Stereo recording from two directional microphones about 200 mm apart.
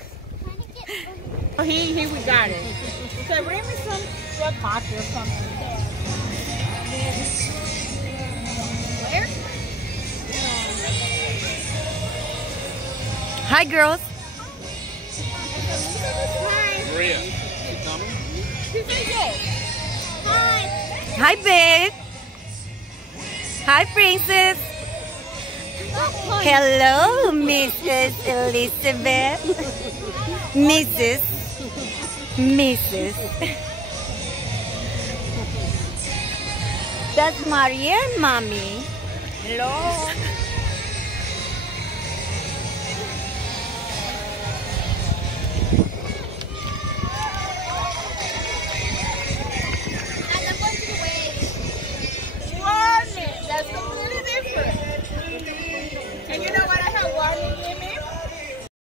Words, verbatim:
Oh, here, here we got it. So bring me some red hot or something. Where? Hi, girls. Hi. Maria, you coming? Hi. Hi, babe. Hi, princess. Hello, Missus Elizabeth. Missus Missus That's Maria and Mommy. Hello. That's completely different. And you know what I have warning in me?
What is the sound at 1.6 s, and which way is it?
A woman's voice, 55° right (ahead or behind).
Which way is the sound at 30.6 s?
Centre (ahead or behind).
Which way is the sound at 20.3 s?
25° left (ahead or behind).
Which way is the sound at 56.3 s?
50° left (ahead or behind).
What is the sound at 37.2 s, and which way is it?
Speech, 5° left (ahead or behind).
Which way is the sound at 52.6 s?
5° left (ahead or behind).